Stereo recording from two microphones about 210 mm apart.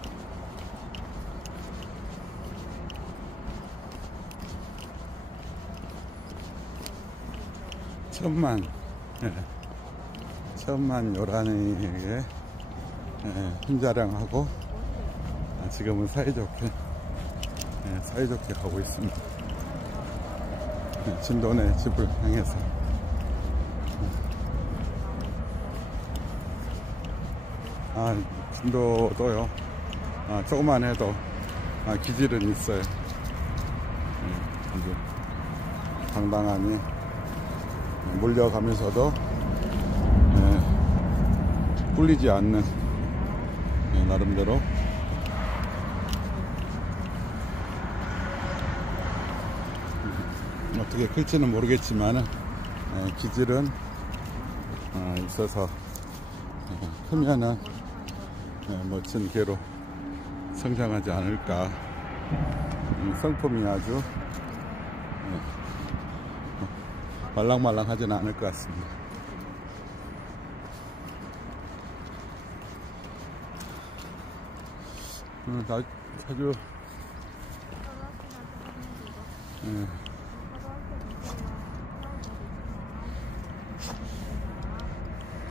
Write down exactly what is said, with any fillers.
천만, 예. 천만 요란이에게 예, hun자량하고 지금은 사이좋게 예, 사이좋게 가고 있습니다. 예, 진도네 집을 향해서. 아, 진도도요. 아, 조금만 해도 아, 기질은 있어요. 예, 당당하니 물려가면서도 예, 꿀리지 않는 예, 나름대로 어떻게 클지는 모르겠지만 예, 기질은 어, 있어서 예, 크면은 예, 멋진 개로 성장하지 않을까. 음, 성품이 아주 예, 말랑말랑 하지는 않을 것 같습니다. 음, 나, 자주 예.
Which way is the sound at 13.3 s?
15° right (ahead or behind).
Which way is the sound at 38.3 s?
15° right (ahead or behind).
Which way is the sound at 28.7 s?
10° right (ahead or behind).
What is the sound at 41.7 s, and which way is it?
Speech, 5° right (ahead or behind).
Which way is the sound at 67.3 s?
25° right (ahead or behind).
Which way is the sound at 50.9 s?
35° right (ahead or behind).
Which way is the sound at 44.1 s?
35° right (ahead or behind).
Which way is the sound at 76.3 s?
10° right (ahead or behind).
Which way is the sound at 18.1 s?
15° right (ahead or behind).